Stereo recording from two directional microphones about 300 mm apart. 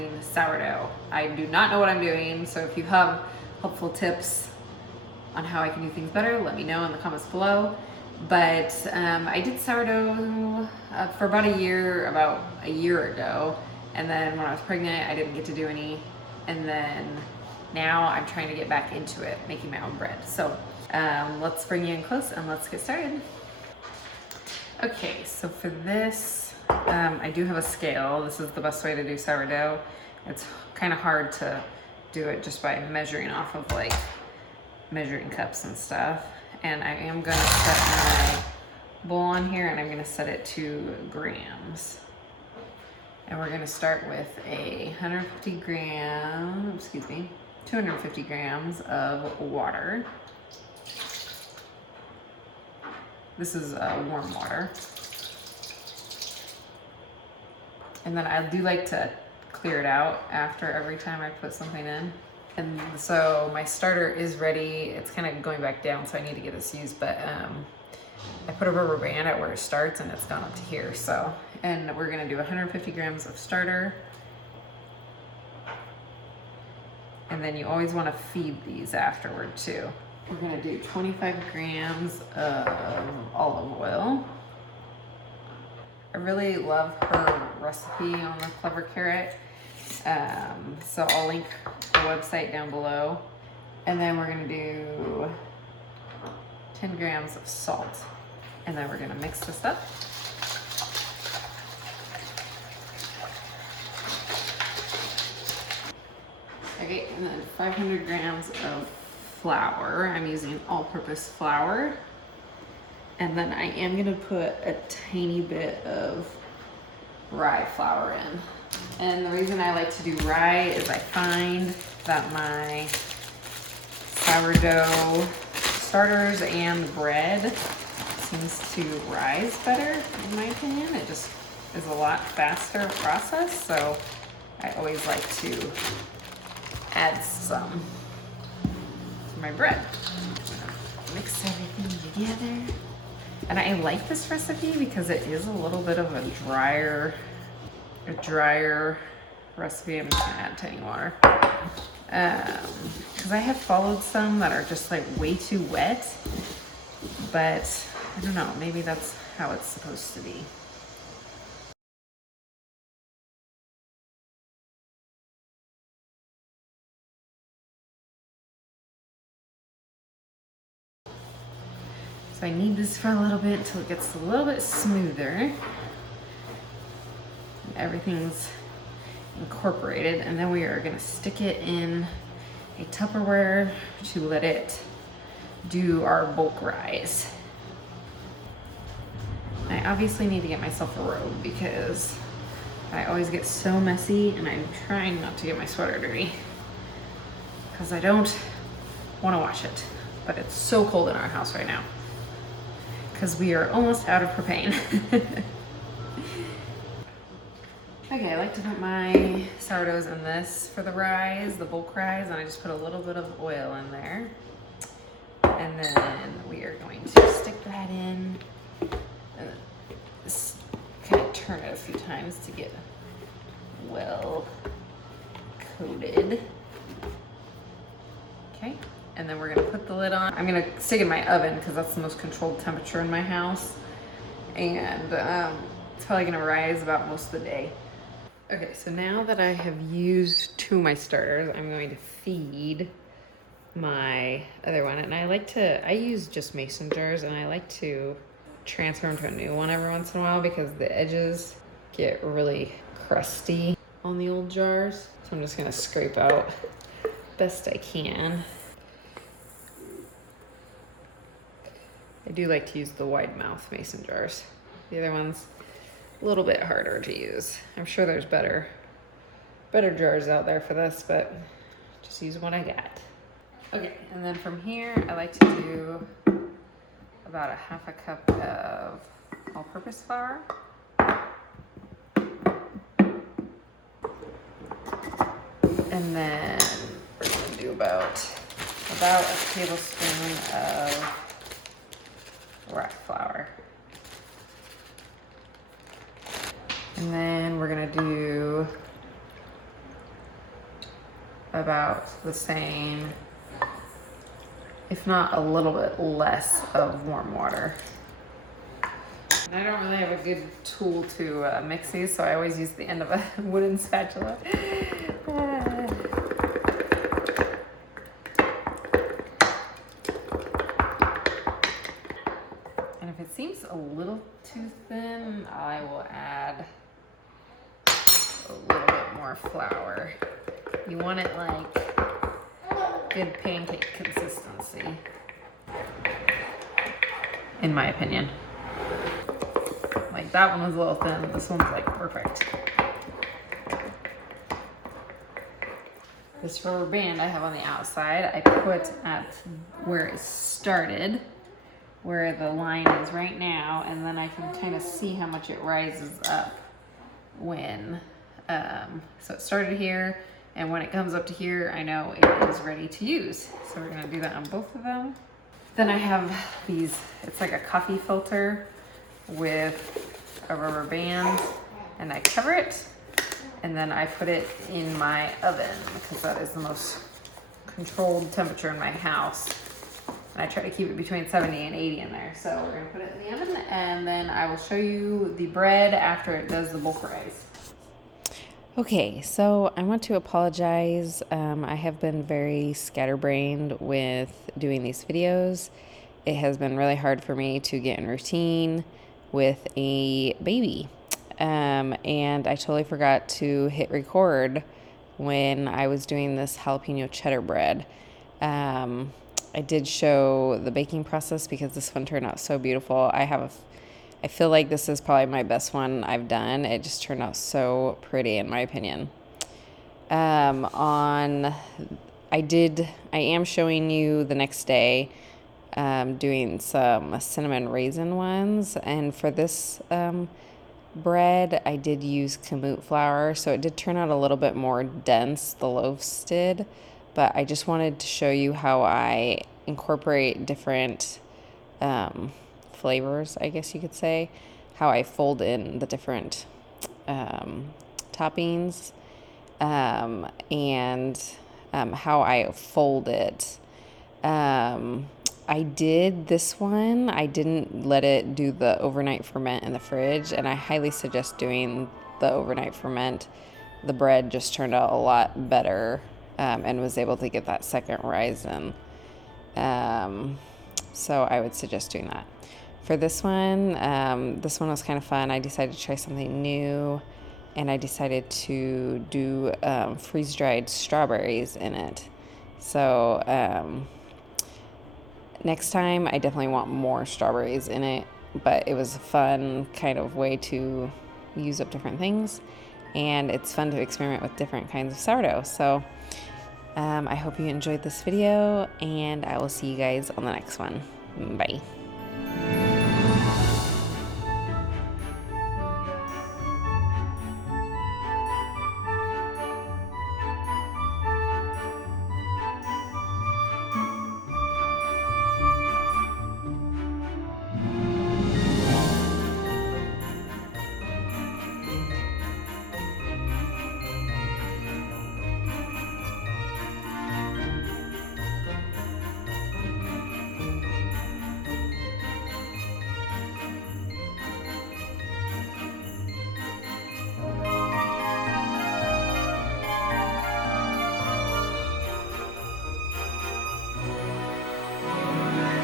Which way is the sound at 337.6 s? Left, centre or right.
Centre.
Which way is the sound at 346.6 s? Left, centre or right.
Centre.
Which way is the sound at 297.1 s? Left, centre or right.
Centre.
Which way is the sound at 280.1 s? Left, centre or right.
Centre.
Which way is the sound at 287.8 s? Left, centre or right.
Centre.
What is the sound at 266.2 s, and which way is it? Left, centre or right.
Speech, right.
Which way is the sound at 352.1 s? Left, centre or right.
Centre.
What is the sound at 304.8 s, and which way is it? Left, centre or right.
A woman's voice, centre.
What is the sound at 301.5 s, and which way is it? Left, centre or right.
A woman's voice, centre.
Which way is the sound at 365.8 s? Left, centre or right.
Centre.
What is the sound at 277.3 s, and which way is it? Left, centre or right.
Speech, centre.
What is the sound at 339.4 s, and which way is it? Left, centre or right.
Speech, centre.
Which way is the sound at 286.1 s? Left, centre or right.
Centre.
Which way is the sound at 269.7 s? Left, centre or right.
Right.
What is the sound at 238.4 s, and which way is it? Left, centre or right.
Speech, right.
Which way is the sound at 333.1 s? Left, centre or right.
Centre.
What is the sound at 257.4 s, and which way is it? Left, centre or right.
Speech, right.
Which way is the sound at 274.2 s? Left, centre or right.
Centre.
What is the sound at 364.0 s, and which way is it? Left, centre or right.
Speech, centre.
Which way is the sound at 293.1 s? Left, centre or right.
Centre.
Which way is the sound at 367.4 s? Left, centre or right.
Centre.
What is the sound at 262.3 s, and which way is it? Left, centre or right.
Speech, right.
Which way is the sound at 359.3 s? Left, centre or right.
Centre.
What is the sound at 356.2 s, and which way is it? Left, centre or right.
Speech, centre.